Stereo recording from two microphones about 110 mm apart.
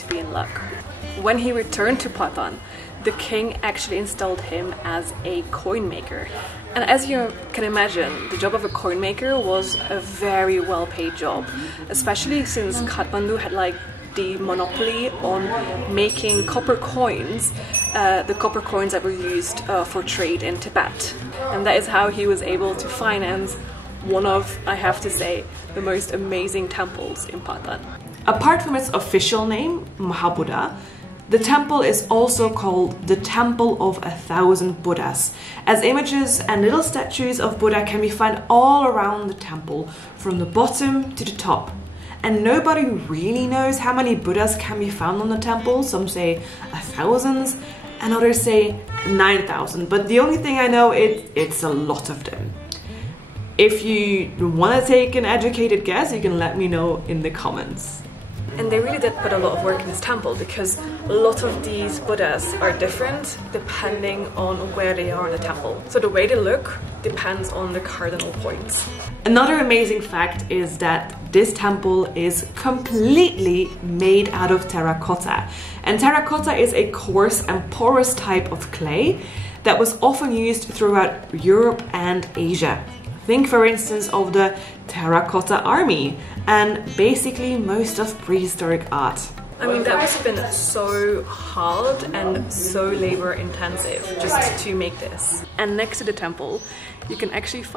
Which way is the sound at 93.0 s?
15° right (ahead or behind).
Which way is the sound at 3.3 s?
5° right (ahead or behind).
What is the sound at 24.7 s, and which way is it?
Speech, 5° left (ahead or behind).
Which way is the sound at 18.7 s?
10° left (ahead or behind).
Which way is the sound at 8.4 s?
Centre (ahead or behind).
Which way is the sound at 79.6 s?
10° right (ahead or behind).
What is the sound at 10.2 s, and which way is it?
Speech, 15° right (ahead or behind).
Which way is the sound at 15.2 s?
15° left (ahead or behind).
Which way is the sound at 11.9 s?
Centre (ahead or behind).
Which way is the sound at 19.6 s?
15° right (ahead or behind).